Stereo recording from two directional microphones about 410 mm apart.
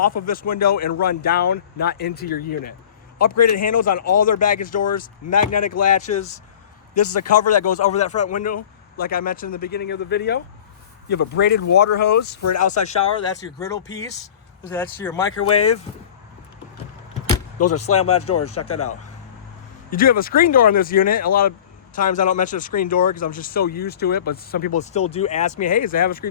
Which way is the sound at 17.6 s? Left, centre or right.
Left.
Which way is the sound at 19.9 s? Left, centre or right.
Left.